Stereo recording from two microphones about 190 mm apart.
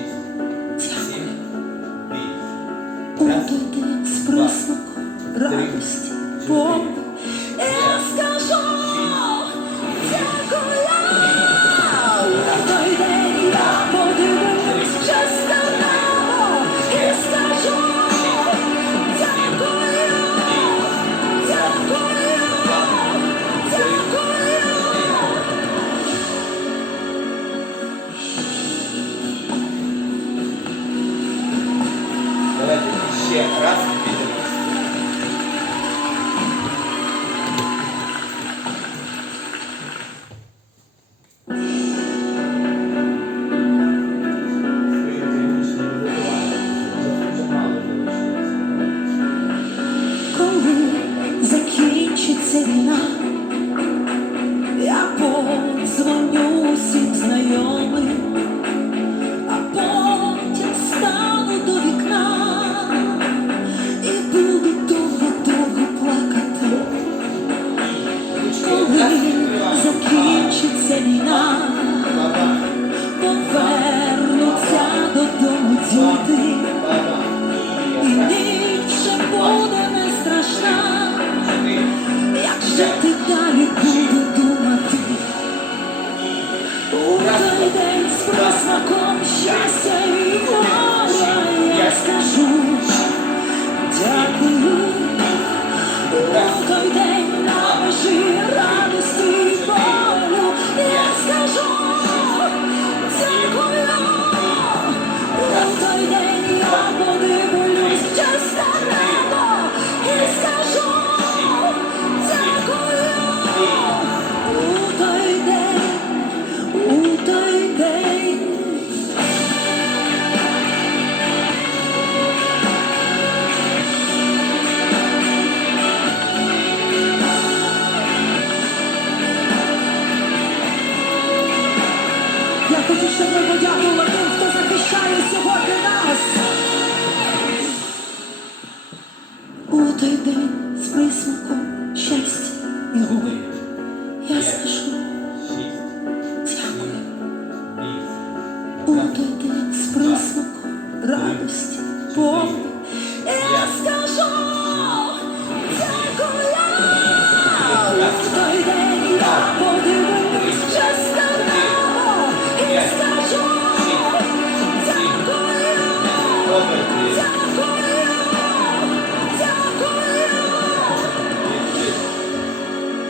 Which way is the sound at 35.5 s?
20° left (ahead or behind).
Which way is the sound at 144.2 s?
20° left (ahead or behind).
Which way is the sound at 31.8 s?
20° left (ahead or behind).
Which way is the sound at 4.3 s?
25° left (ahead or behind).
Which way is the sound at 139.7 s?
20° left (ahead or behind).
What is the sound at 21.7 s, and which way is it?
Music, 20° left (ahead or behind).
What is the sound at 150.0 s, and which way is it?
Music, 20° left (ahead or behind).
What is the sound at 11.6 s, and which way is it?
Music, 20° left (ahead or behind).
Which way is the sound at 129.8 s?
20° left (ahead or behind).